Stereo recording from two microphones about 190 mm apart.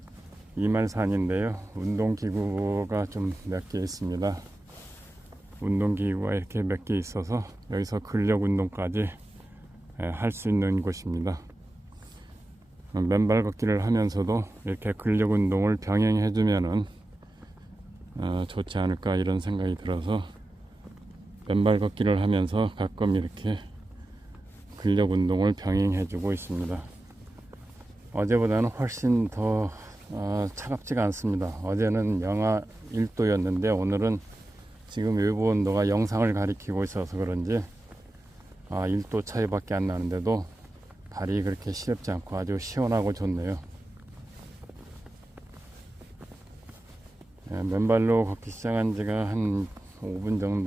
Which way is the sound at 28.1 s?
10° right (ahead or behind).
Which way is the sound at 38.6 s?
15° right (ahead or behind).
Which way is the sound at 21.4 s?
30° right (ahead or behind).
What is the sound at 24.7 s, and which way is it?
Speech, 25° right (ahead or behind).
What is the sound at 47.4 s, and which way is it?
Speech, 15° right (ahead or behind).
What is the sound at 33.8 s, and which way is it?
Speech, 15° right (ahead or behind).